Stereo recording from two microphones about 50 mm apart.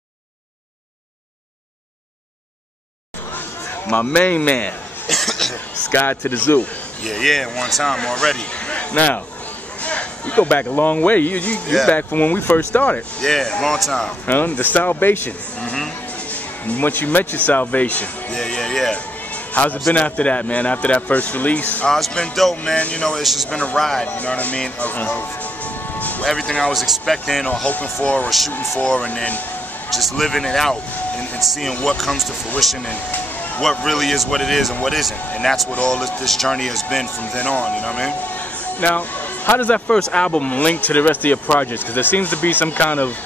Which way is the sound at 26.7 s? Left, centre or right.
Centre.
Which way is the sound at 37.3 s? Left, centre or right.
Left.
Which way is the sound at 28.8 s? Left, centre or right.
Centre.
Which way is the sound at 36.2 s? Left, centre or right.
Centre.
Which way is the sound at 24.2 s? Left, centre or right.
Left.